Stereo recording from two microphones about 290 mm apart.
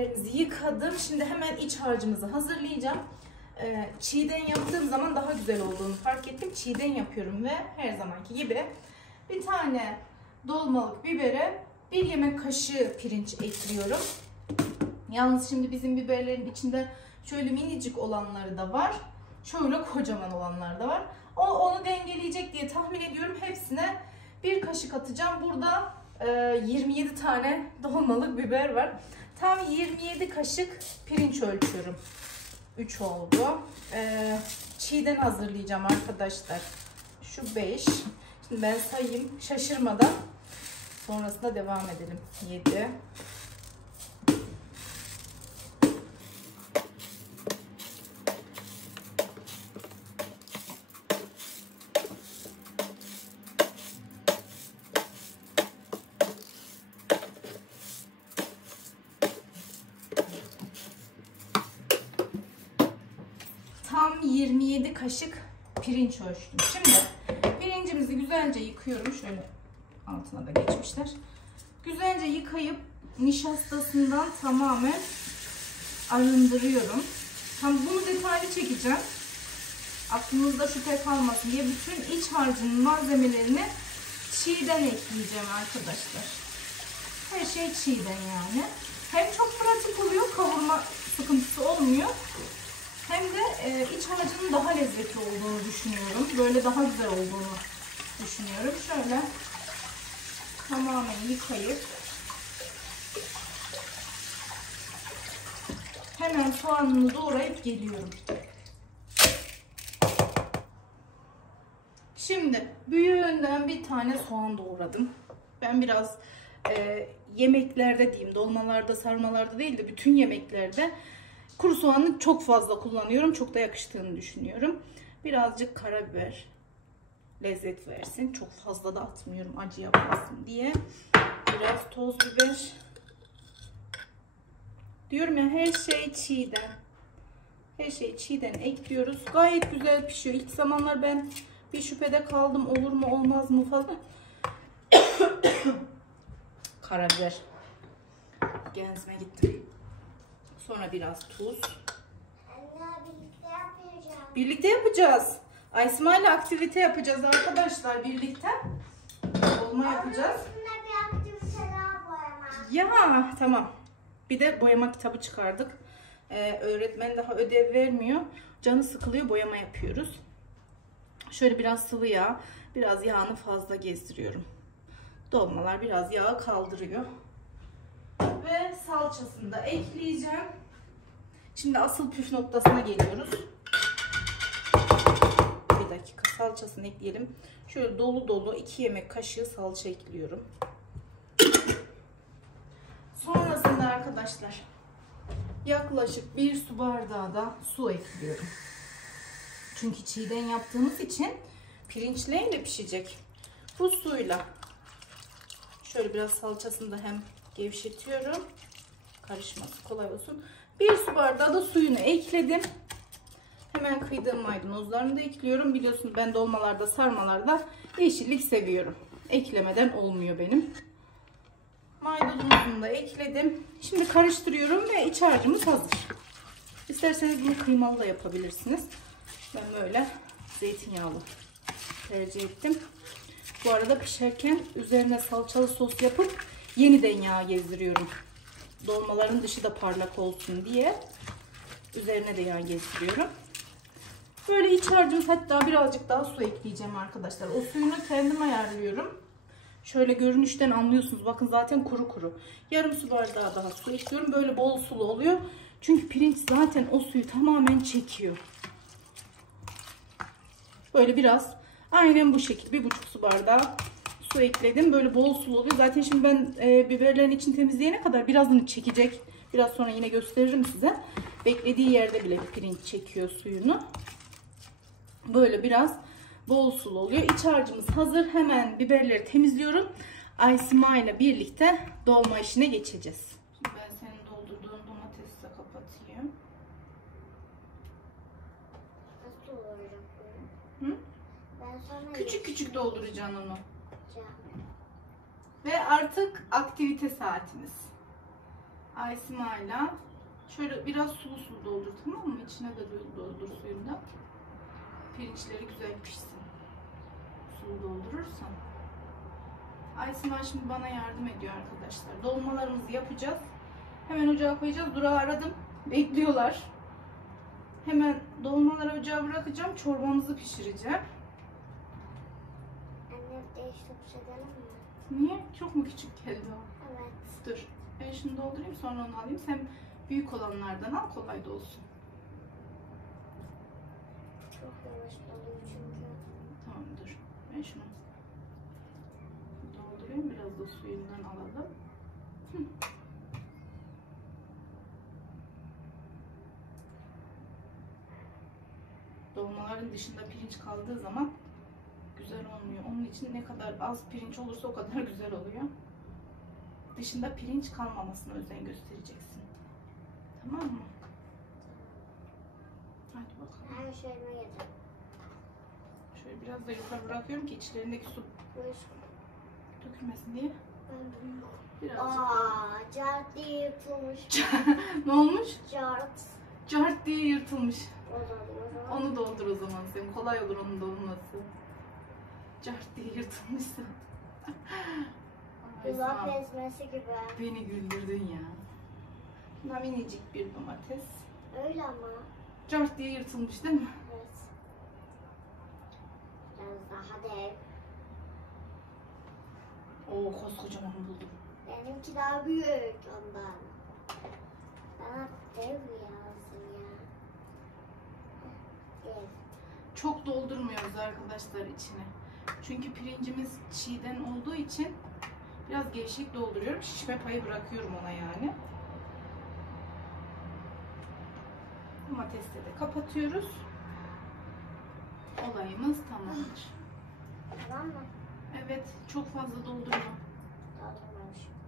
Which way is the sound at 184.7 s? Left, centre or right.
Centre.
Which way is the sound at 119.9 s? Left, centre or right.
Right.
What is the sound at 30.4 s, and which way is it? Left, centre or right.
Speech, centre.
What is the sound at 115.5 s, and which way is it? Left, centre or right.
A woman's voice, right.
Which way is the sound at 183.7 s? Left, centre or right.
Centre.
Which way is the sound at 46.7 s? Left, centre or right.
Centre.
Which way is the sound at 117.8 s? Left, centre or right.
Right.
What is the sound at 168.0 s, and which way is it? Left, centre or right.
A woman's voice, right.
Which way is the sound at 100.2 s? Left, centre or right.
Centre.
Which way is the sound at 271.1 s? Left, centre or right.
Centre.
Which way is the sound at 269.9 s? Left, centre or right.
Right.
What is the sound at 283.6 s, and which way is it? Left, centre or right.
Chopping, centre.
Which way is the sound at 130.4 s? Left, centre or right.
Right.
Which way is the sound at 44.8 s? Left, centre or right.
Centre.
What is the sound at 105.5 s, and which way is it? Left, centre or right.
Speech, centre.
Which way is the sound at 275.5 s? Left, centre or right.
Right.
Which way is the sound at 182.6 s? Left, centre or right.
Centre.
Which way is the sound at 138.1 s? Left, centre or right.
Centre.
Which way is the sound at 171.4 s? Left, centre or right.
Right.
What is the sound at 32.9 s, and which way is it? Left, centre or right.
Speech, centre.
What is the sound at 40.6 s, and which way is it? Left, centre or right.
Speech, centre.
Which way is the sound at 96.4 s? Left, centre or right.
Centre.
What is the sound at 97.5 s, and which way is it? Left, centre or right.
Water, centre.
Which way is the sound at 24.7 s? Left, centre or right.
Centre.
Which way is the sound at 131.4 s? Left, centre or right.
Centre.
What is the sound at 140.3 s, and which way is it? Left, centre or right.
A woman's voice, centre.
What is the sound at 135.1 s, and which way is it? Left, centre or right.
A woman's voice, right.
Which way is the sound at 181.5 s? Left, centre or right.
Right.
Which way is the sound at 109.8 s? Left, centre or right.
Centre.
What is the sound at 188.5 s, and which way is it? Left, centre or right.
Speech, centre.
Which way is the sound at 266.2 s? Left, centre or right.
Right.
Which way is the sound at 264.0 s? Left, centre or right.
Centre.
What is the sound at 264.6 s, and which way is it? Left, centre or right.
A woman's voice, right.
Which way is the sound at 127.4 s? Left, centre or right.
Right.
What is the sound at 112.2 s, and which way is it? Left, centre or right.
A woman's voice, right.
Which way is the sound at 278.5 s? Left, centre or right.
Right.